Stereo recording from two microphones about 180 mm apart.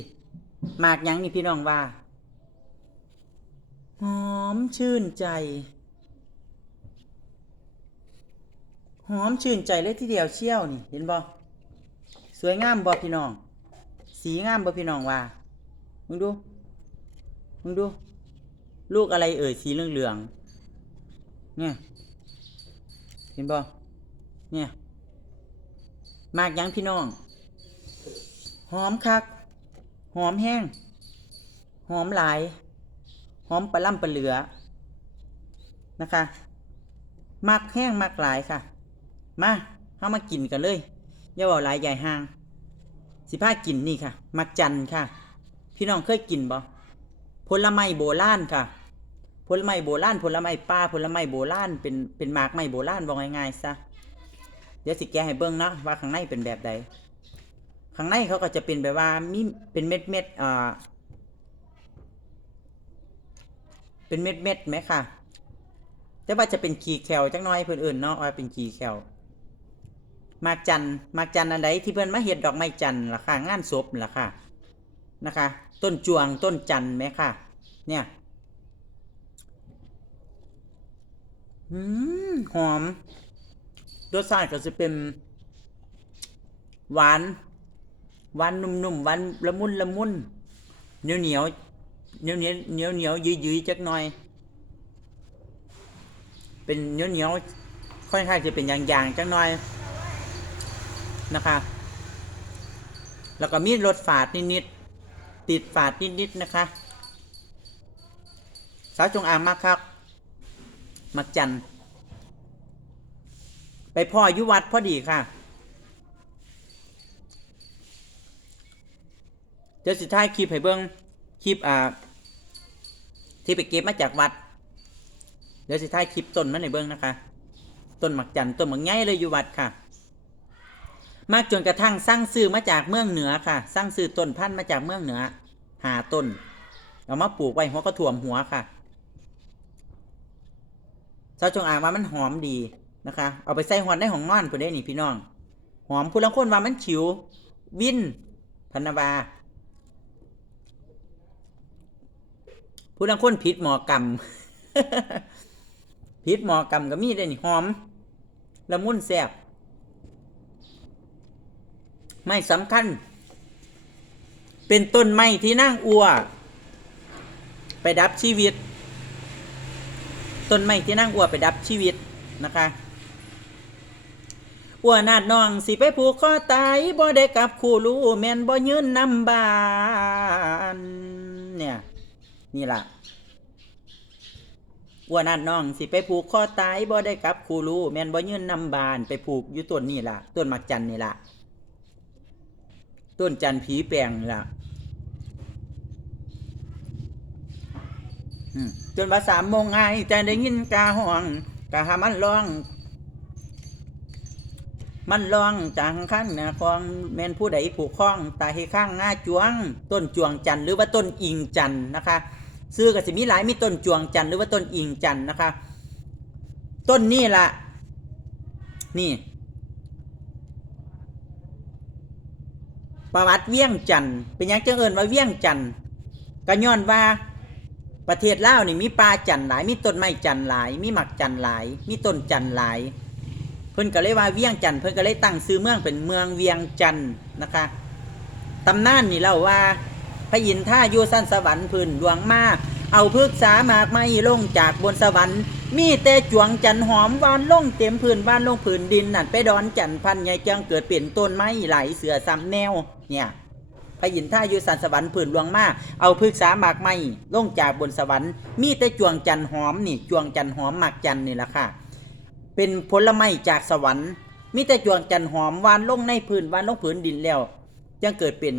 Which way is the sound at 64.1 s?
15° left (ahead or behind).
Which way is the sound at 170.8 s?
15° left (ahead or behind).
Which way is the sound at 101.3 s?
15° left (ahead or behind).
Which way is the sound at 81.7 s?
20° left (ahead or behind).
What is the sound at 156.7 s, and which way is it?
Speech, 15° left (ahead or behind).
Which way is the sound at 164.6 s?
15° left (ahead or behind).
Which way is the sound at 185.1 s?
15° left (ahead or behind).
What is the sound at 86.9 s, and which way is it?
Speech, 15° left (ahead or behind).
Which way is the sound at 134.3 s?
15° left (ahead or behind).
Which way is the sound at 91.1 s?
15° left (ahead or behind).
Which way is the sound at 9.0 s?
20° left (ahead or behind).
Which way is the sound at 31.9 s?
20° left (ahead or behind).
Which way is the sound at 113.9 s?
15° left (ahead or behind).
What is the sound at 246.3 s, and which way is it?
A woman's voice, 15° left (ahead or behind).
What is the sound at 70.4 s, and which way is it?
Speech, 15° left (ahead or behind).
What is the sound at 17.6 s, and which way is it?
A man's voice, 20° left (ahead or behind).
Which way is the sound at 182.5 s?
15° left (ahead or behind).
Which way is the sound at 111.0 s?
15° left (ahead or behind).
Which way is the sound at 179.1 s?
20° left (ahead or behind).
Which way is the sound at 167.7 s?
15° left (ahead or behind).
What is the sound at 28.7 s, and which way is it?
Speech, 20° left (ahead or behind).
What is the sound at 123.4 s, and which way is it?
Speech, 15° left (ahead or behind).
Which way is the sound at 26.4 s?
20° left (ahead or behind).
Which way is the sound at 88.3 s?
15° left (ahead or behind).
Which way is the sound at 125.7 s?
15° left (ahead or behind).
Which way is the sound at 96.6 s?
15° left (ahead or behind).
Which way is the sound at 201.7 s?
15° left (ahead or behind).